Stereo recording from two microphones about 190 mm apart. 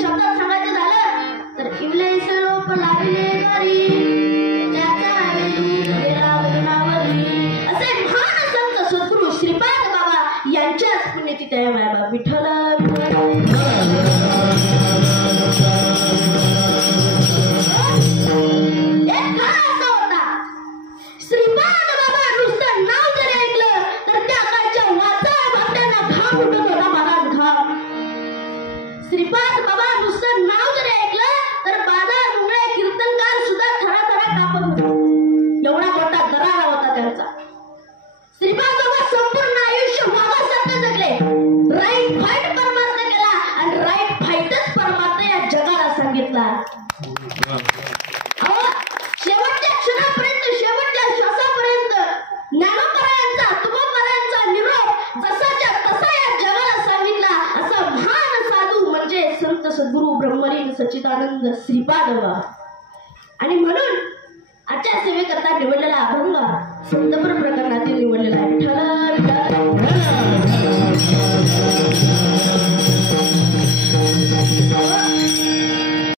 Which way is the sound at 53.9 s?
60° right (ahead or behind).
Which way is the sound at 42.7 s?
60° right (ahead or behind).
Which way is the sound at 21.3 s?
60° right (ahead or behind).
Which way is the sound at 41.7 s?
60° right (ahead or behind).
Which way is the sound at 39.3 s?
60° right (ahead or behind).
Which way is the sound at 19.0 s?
60° right (ahead or behind).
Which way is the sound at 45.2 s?
60° right (ahead or behind).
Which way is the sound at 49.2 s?
60° right (ahead or behind).